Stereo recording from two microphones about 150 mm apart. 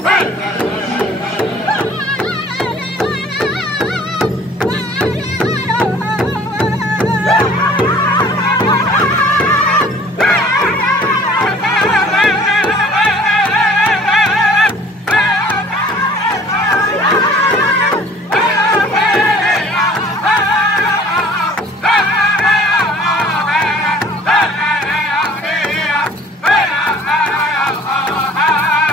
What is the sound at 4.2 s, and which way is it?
Music, 5° left (ahead or behind).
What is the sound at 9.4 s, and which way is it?
Music, 5° left (ahead or behind).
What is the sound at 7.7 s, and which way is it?
Music, 30° left (ahead or behind).